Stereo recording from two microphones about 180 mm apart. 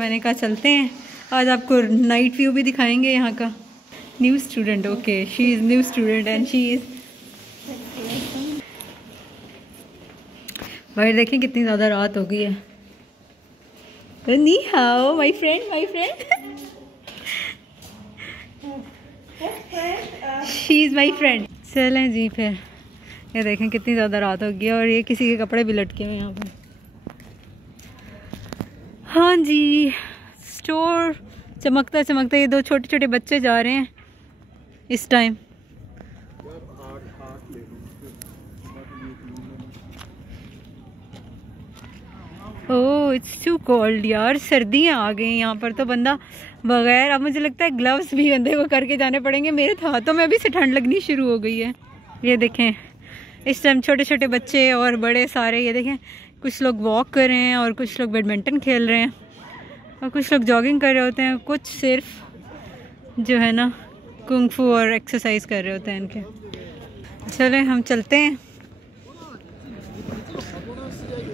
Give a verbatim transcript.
मैंने कहा चलते हैं, आज आपको नाइट व्यू भी दिखाएंगे यहाँ का। New student, okay, she is new student and she is, बाहर देखें कितनी ज़्यादा रात हो गई है। नी हाओ my friend, my friend, she is my friend. चलें जी फिर, ये देखें कितनी ज़्यादा रात हो गई है और ये किसी के कपड़े भी लटके हैं यहाँ पर। हाँ जी, स्टोर चमकता चमकता, ये दो छोटे छोटे बच्चे जा रहे हैं इस time. Oh it's to cold यार, सर्दियाँ आ गई यहाँ पर तो बंदा बगैर, अब मुझे लगता है ग्लव्स भी बंदे को करके जाने पड़ेंगे। मेरे हाथों में अभी से ठंड लगनी शुरू हो गई है। ये देखें इस टाइम छोटे छोटे बच्चे और बड़े सारे, ये देखें कुछ लोग वॉक कर रहे हैं और कुछ लोग बैडमिंटन खेल रहे हैं और कुछ लोग जॉगिंग कर रहे होते हैं, कुछ सिर्फ जो है ना कुंग फू और एक्सरसाइज कर रहे होते हैं इनके। चलें हम चलते हैं।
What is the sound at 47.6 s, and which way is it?
Speech, 10° left (ahead or behind).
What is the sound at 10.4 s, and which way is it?
Speech, 10° left (ahead or behind).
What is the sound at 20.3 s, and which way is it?
Speech, centre (ahead or behind).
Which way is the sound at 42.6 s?
10° left (ahead or behind).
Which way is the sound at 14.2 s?
35° left (ahead or behind).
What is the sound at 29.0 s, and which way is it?
Speech, 10° left (ahead or behind).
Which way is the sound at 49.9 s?
20° left (ahead or behind).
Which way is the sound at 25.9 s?
35° left (ahead or behind).